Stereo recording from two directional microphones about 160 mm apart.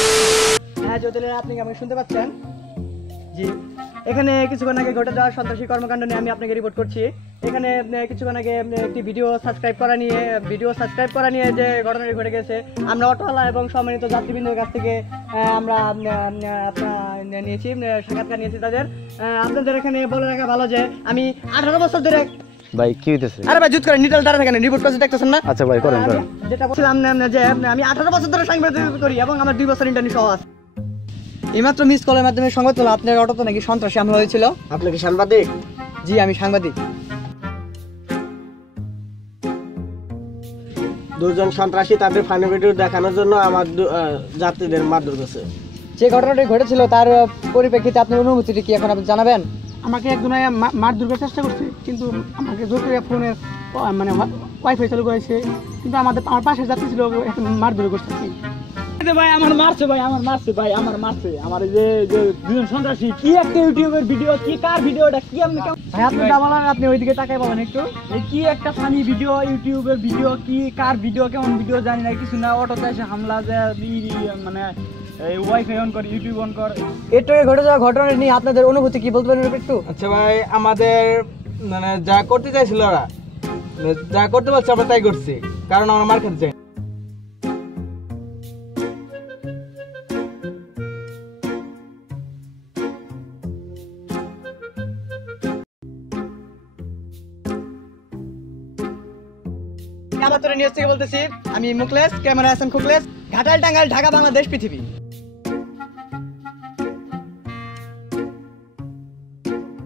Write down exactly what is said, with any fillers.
হ্যাঁ জ্যোতির্লিনা, আপনি কি আমাকে শুনতে পাচ্ছেন? জি, এখানে কিছুক্ষণ আগে ঘটে যাওয়া সন্ত্রাসী কর্মকাণ্ড নিয়ে আমি আপনাকে রিপোর্ট করছি। এখানে কিছুক্ষণ আগে একটি ভিডিও সাবস্ক্রাইব করা নিয়ে ভিডিও সাবস্ক্রাইব করা নিয়ে যে ঘটনাটি ঘটে গেছে, আমরা অটোওয়ালা এবং সম্মানিত যাত্রীবৃন্দের কাছ থেকে আমরা আপনার নিয়েছি সাক্ষাৎকার নিয়েছি তাদের। আপনাদের এখানে বলে রাখা ভালো যে আমি আঠারো বছর ধরে ভাই কি হইতেছে? আরে ভাই জুত করে নিটল দাঁড়া থাকেন, রিপোর্ট করতে দেখতেছেন না? আচ্ছা ভাই করেন করেন। যেটা বলছিলাম না যে আমি আঠারো বছর ধরে সাংবাদিকতা করি এবং আমার দুই বছর ইন্টার্নি সহ আছে। এইমাত্র মিস কলের মাধ্যমে সংবাদ পেলাম আপনার অটোতে নাকি সন্ত্রাসী হামলা হয়েছিল। আপনি কি সাংবাদিক? জি আমি সাংবাদিক। দুজন সন্ত্রাসী তাদের ফানি ভিডিও দেখানোর জন্য আমার যাত্রীদের মারধর করেছে। যে ঘটনাটি ঘটেছিল তার পরিপ্রেক্ষিতে আপনার অনুভূতিটি কি এখন আপনি জানাবেন? আমাকে একজন মারধর করার চেষ্টা করছে, কিন্তু আমাকে জোর করে ফোনের মানে ওয়াইফাই চালু করেছে, কিন্তু আমাদের আমার পাশে যাত্রী ছিল এখন মারধর করছে। ভাই আমার মারছে ভাই আমার মারছে ভাই আমার মারছে আমার যে দুজন সন্ত্রাসী। কি একটা ইউটিউবের ভিডিও, কি কার ভিডিওটা কি আপনি ভাই আপনি যা বলেন আপনি ওইদিকে তাকাই বলেন একটু। এই কি একটা ফানি ভিডিও, ইউটিউবের ভিডিও, কি কার ভিডিও কেমন ভিডিও জানি না, কিছু না। অটোতে এসে হামলা যে মানে এই ওয়াইফাই অন কর, ইউটিউব অন কর। এটাই ঘটে যাওয়া ঘটনা নিয়ে আপনাদের অনুভূতি কি বলতে পারেন একটু? আচ্ছা ভাই, আমাদের মানে যা করতে চাইছিল ওরা যা করতে পারছে আমরা তাই করছি, কারণ আমরা মার খেতে চাই। আমাদের নিউজ থেকে বলতেছি আমি মুকলেশ, ক্যামেরা আছেন খুকলেশ, ঘাটাল টাঙ্গাইল ঢাকা বাংলাদেশ পৃথিবী।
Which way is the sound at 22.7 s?
5° right (ahead or behind).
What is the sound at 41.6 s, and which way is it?
Speech, 20° right (ahead or behind).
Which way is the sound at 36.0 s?
15° left (ahead or behind).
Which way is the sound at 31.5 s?
20° left (ahead or behind).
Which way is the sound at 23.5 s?
10° left (ahead or behind).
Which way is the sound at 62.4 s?
20° left (ahead or behind).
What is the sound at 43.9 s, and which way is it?
Speech, 15° right (ahead or behind).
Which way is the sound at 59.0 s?
55° left (ahead or behind).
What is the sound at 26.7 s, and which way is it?
Speech, 35° left (ahead or behind).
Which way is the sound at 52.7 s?
5° right (ahead or behind).